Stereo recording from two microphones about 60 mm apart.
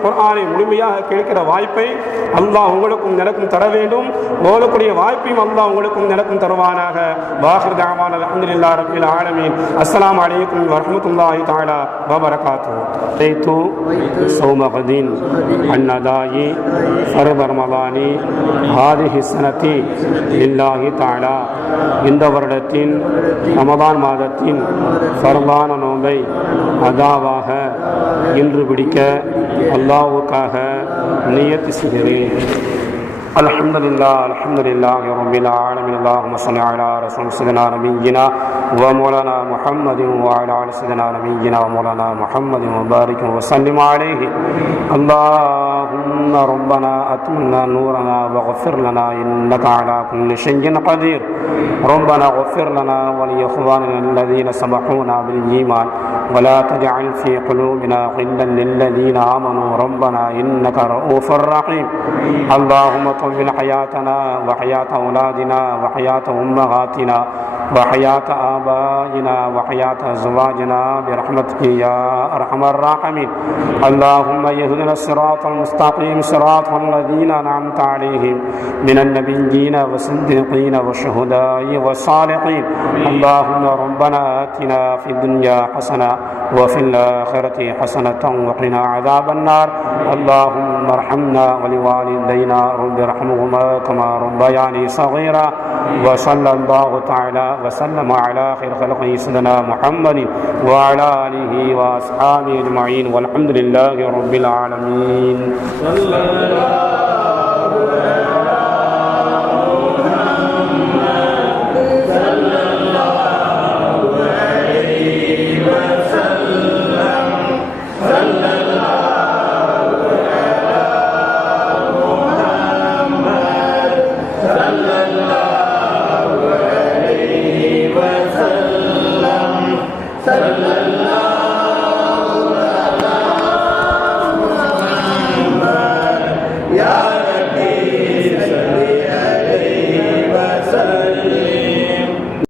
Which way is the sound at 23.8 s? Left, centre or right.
Right.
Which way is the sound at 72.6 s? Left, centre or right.
Right.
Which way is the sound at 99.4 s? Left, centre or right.
Right.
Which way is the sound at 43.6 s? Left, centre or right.
Right.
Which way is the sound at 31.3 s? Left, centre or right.
Right.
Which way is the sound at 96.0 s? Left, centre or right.
Right.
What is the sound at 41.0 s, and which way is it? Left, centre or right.
A man's voice, right.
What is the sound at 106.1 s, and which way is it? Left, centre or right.
A man's voice, right.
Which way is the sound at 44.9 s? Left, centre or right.
Right.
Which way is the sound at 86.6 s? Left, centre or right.
Right.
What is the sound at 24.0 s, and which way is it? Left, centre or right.
A man's voice, right.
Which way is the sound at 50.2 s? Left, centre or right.
Right.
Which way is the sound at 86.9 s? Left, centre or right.
Right.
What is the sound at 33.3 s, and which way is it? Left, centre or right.
A man's voice, right.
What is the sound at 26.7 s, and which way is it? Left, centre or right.
A man's voice, right.